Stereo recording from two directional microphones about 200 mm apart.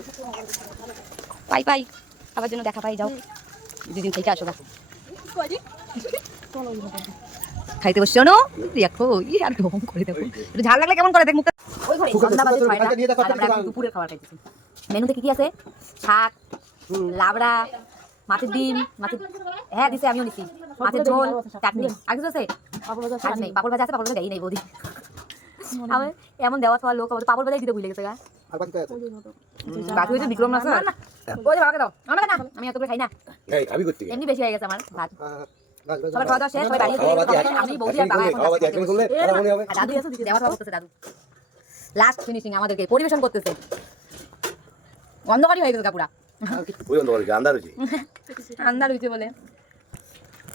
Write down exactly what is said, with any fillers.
পাই পাই আবার জন্য দেখা পাই যাও দুদিন থেকে আসো খাইতে বসছো না দেখো ই আর গরম করে দেখো একটু ঝাল লাগলে কেমন করে দেখ মুখটা ওই ঘরে সন্ধ্যা বাজে ছয়টা আর আমরা এখন দুপুরের খাবার খাইতেছি মেনুতে কি কি আছে শাক লাবড়া মাছের ডিম মাছের হ্যাঁ দিছে আমিও নিছি মাছের ঝোল চাটনি আর কিছু আছে পাপড় ভাজা আর নেই পাপড় ভাজা আছে পাপড় ভাজা দেই নাই বৌদি আমি এমন দেওয়া খাওয়া লোক পাপড় ভাজাই দিতে ভুলে গেছে গা আর বাকি কয় আছে বাকি হইছে বিক্রম না স্যার ওই যে ভাগে দাও আমরা না আমি এত করে খাই না এই খাবি করতে এমনি বেশি হয়ে গেছে আমার ভাত সবার খাওয়া দাওয়া শেষ সবাই বাড়ি গেছে আমি বৌদি আর বাবা খাওয়া দাওয়া একদম করলে এরা মনে হবে দাদু এসে দেওয়া খাওয়া করতেছে দাদু লাস্ট ফিনিশিং আমাদেরকে পরিবেশন করতেছে অন্ধকারই হয়ে গেছে পুরা ওই অন্ধকার আন্ধার হইছে আন্ধার হইছে বলে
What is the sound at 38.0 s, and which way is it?
Speech, 15° left (ahead or behind).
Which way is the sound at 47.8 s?
30° left (ahead or behind).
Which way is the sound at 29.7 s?
15° left (ahead or behind).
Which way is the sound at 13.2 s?
20° left (ahead or behind).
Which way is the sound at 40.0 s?
30° left (ahead or behind).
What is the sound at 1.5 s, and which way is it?
Speech, 5° right (ahead or behind).